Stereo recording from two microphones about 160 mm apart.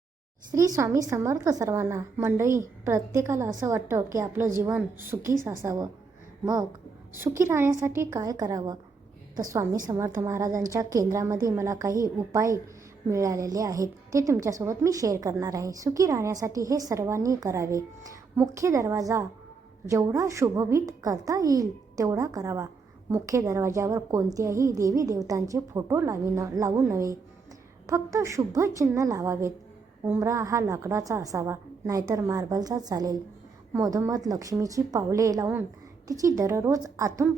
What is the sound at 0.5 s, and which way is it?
A woman's voice, 20° right (ahead or behind).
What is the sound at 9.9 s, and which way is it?
A woman's voice, 20° right (ahead or behind).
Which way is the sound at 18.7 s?
20° right (ahead or behind).